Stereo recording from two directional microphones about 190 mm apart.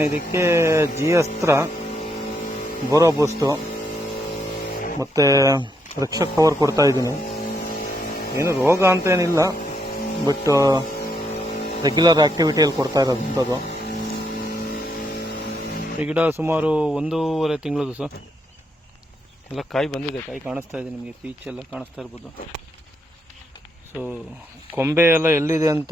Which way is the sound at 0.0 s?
15° right (ahead or behind).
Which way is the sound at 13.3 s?
20° right (ahead or behind).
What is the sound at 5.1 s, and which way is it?
Speech, 20° right (ahead or behind).